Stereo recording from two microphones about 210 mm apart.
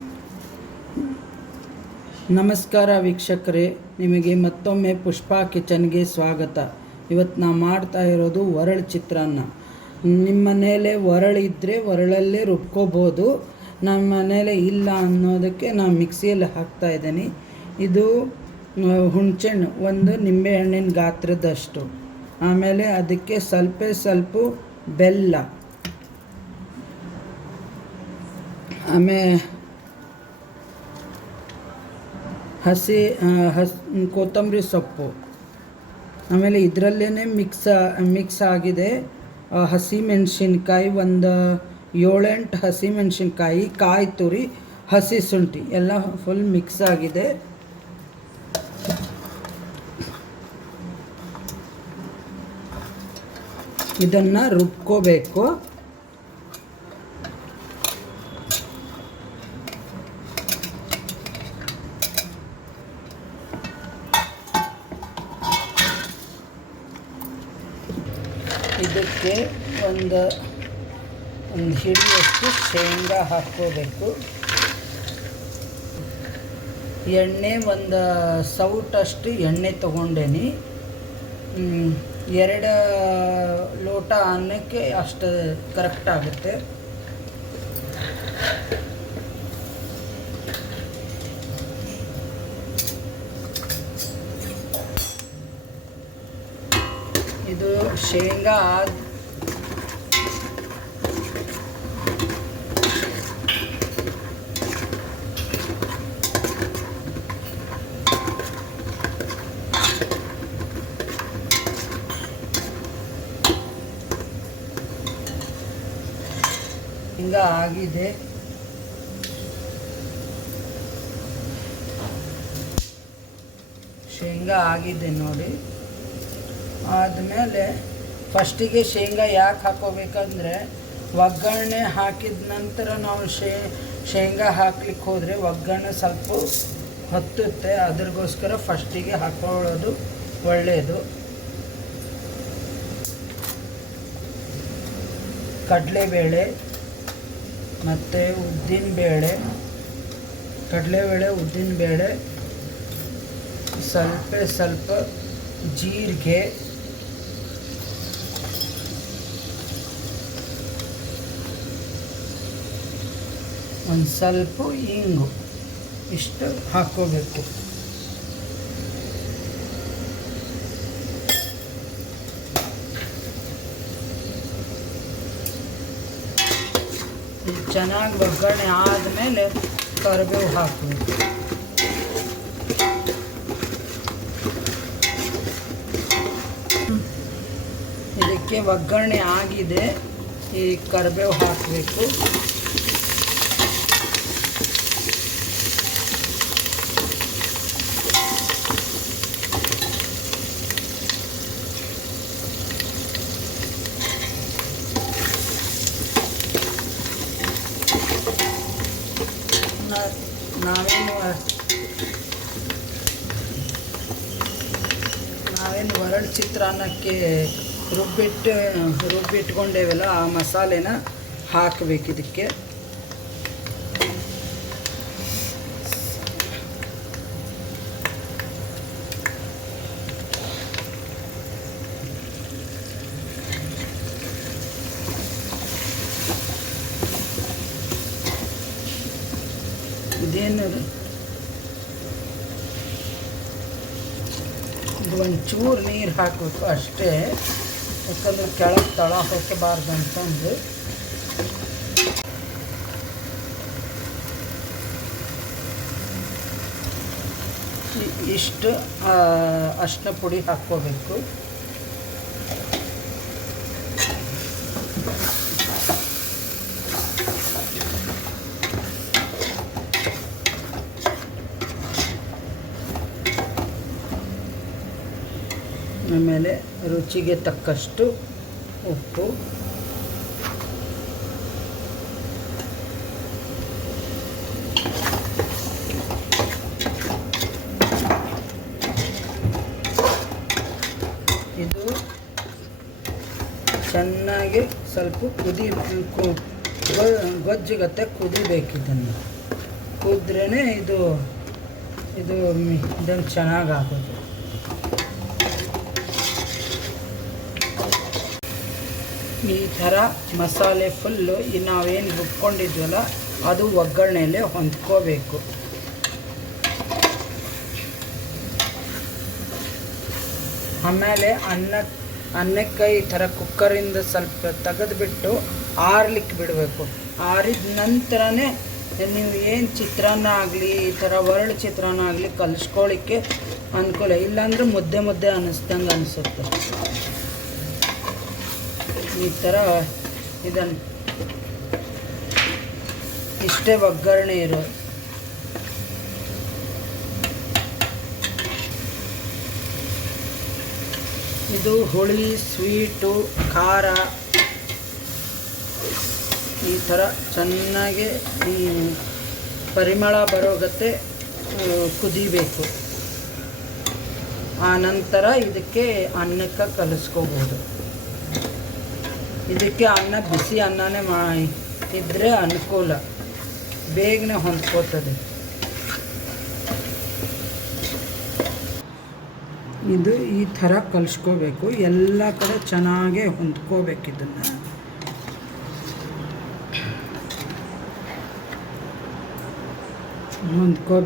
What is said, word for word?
ನಮಸ್ಕಾರ ವೀಕ್ಷಕರೇ, ನಿಮಗೆ ಮತ್ತೊಮ್ಮೆ ಪುಷ್ಪಾ ಕಿಚನ್ಗೆ ಸ್ವಾಗತ. ಇವತ್ತು ನಾ ಮಾಡ್ತಾ ಇರೋದು ಒರಳು ಚಿತ್ರಾನ್ನ. ನಿಮ್ಮ ಮನೇಲೆ ಒರಳಿದ್ದರೆ ಒರಳಲ್ಲೇ ರುಬ್ಕೋಬೋದು. ನಮ್ಮ ಮನೇಲೆ ಇಲ್ಲ ಅನ್ನೋದಕ್ಕೆ ನಾನು ಮಿಕ್ಸಿಯಲ್ಲಿ ಹಾಕ್ತಾ ಇದ್ದೀನಿ. ಇದು ಹುಣಸೆಹಣ್ಣು ಒಂದು ನಿಂಬೆಹಣ್ಣಿನ ಗಾತ್ರದಷ್ಟು, ಆಮೇಲೆ ಅದಕ್ಕೆ ಸ್ವಲ್ಪ ಸ್ವಲ್ಪ ಬೆಲ್ಲ, ಆಮೇಲೆ ಹಸಿ ಹಸ್ ಕೊತ್ತಂಬರಿ ಸೊಪ್ಪು, ಆಮೇಲೆ ಇದರಲ್ಲೇ ಮಿಕ್ಸ್ ಮಿಕ್ಸ್ ಆಗಿದೆ ಹಸಿ ಮೆಣಸಿನ್ಕಾಯಿ, ಒಂದು ಏಳೆಂಟು ಹಸಿ ಮೆಣಸಿನ್ಕಾಯಿ, ಕಾಯಿ ತುರಿ, ಹಸಿ ಶುಂಠಿ ಎಲ್ಲ ಫುಲ್ ಮಿಕ್ಸ್ ಆಗಿದೆ. ಇದನ್ನು ರುಬ್ಕೋಬೇಕು. ಇದಕ್ಕೆ ಒಂದು ಒಂದು ಹಿಡಿಯಷ್ಟು ಶೇಂಗಾ ಹಾಕ್ಕೋಬೇಕು. ಎಣ್ಣೆ ಒಂದು ಸೌಟಷ್ಟು ಎಣ್ಣೆ ತೊಗೊಂಡೇನಿ. ಎರಡು ಲೋಟ ಅನ್ನಕ್ಕೆ ಅಷ್ಟು ಕರೆಕ್ಟ್ ಆಗುತ್ತೆ. ಇದು ಶೇಂಗಾ ಆದ ಶೇಂಗಾ ಆಗಿದೆ. ಶೇಂಗಾ ಆಗಿದೆ ನೋಡಿ. ಆದಮೇಲೆ ಫಸ್ಟಿಗೆ ಶೇಂಗಾ ಯಾಕೆ ಹಾಕೋಬೇಕಂದ್ರೆ, ಒಗ್ಗರಣೆ ಹಾಕಿದ ನಂತರ ನಾವು ಶೇ ಶೇಂಗಾ ಹಾಕ್ಲಿಕ್ಕೆ ಹೋದರೆ ಒಗ್ಗರಣೆ ಸ್ವಲ್ಪ ಹತ್ತುತ್ತೆ. ಅದ್ರಗೋಸ್ಕರ ಫಸ್ಟಿಗೆ ಹಾಕೊಳ್ಳೋದು ಒಳ್ಳೆಯದು. ಕಡಲೆಬೇಳೆ ಮತ್ತು ಉದ್ದಿನಬೇಳೆ, ಕಡಲೆಬೇಳೆ ಉದ್ದಿನಬೇಳೆ, ಸ್ವಲ್ಪ ಸ್ವಲ್ಪ ಜೀರಿಗೆ, ಒಂದು ಸ್ವಲ್ಪ ಇಂಗು, ಇಷ್ಟು ಹಾಕ್ಕೋಬೇಕು. ಚೆನ್ನಾಗಿ ಒಗ್ಗರಣೆ ಆದಮೇಲೆ ಕರಿಬೇವು ಹಾಕಬೇಕು. ಇದಕ್ಕೆ ಒಗ್ಗರಣೆ ಆಗಿದೆ. ಈ ಕರಿಬೇವು ಹಾಕಬೇಕು. ನಾವೇನು ನಾವೇನು ವರಳು ಚಿತ್ರಾನ್ನಕ್ಕೆ ರುಬ್ಬಿಟ್ಟು ರುಬ್ಬಿಟ್ಕೊಂಡೇವಲ್ಲ ಆ ಮಸಾಲೆನ ಹಾಕಬೇಕು ಇದಕ್ಕೆ. ಇದೇನು ಒಂಚೂರು ನೀರು ಹಾಕಬೇಕು ಅಷ್ಟೇ, ಯಾಕಂದ್ರೆ ಕೆಳಗೆ ತಳ ಹೊಕ್ಕಬಾರ್ದು ಅಂತಂದು. ಇಷ್ಟು ಅರಿಶಿನ ಪುಡಿ ಹಾಕ್ಕೋಬೇಕು. ಆಮೇಲೆ ರುಚಿಗೆ ತಕ್ಕಷ್ಟು ಉಪ್ಪು, ಇದು ಚೆನ್ನಾಗಿ ಸ್ವಲ್ಪ ಕುದಿ ಗೊಜ್ಜುಗತ್ತೆ ಕುದಿಬೇಕು. ಇದನ್ನು ಕುದ್ರೇ ಇದು ಇದು ಇದನ್ನು ಚೆನ್ನಾಗಾಗೋದು. ಈ ಥರ ಮಸಾಲೆ ಫುಲ್ಲು ಈ ನಾವೇನು ರುಬ್ಕೊಂಡಿದ್ವಲ್ಲ ಅದು ಒಗ್ಗರಣೆಯಲ್ಲೇ ಹೊಂದ್ಕೋಬೇಕು. ಆಮೇಲೆ ಅನ್ನ ಅನ್ನಕ್ಕೆ ಈ ಥರ ಕುಕ್ಕರಿಂದ ಸ್ವಲ್ಪ ತೆಗೆದುಬಿಟ್ಟು ಆರ್ಲಿಕ್ಕೆ ಬಿಡಬೇಕು. ಆರಿದ ನಂತರನೇ ನೀವು ಏನು ಚಿತ್ರಾನ್ನ ಆಗಲಿ ಈ ಥರ ವರಳು ಚಿತ್ರಾನ್ನ ಆಗಲಿ ಕಲಿಸ್ಕೊಳ್ಳಿಕ್ಕೆ ಅನುಕೂಲ. ಇಲ್ಲಾಂದರೆ ಮುದ್ದೆ ಮುದ್ದೆ ಅನ್ನಿಸ್ದಂಗೆ ಅನಿಸುತ್ತೆ. ಈ ಥರ ಇದನ್ನು ಇಷ್ಟೇ ಒಗ್ಗರಣೆ ಇರೋ. ಇದು ಹುಳಿ, ಸ್ವೀಟು, ಖಾರ ಈ ಥರ ಚೆನ್ನಾಗಿ ಪರಿಮಳ ಬರೋಗತ್ತೆ ಕುದಿಬೇಕು. ಆ ನಂತರ ಇದಕ್ಕೆ ಅನ್ನಕ್ಕೆ ಕಲಿಸ್ಕೋಬೋದು. ಇದಕ್ಕೆ ಅನ್ನ ಬಿಸಿ ಅನ್ನನೇ ಮಾ ಇದ್ದರೆ ಅನುಕೂಲ, ಬೇಗನೆ ಹೊಂದ್ಕೋತದೆ. ಇದು ಈ ಥರ ಕಲಿಸ್ಕೋಬೇಕು. ಎಲ್ಲ ಕಡೆ ಚೆನ್ನಾಗೇ ಹೊಂದ್ಕೋಬೇಕು ಇದನ್ನು. ಹೊಂದ್ಕೋಬೇಕು.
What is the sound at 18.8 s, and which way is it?
Speech, 30° left (ahead or behind).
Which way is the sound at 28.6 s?
30° left (ahead or behind).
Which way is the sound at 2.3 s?
30° left (ahead or behind).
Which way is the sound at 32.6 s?
35° left (ahead or behind).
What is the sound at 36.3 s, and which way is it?
Speech, 30° left (ahead or behind).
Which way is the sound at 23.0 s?
30° left (ahead or behind).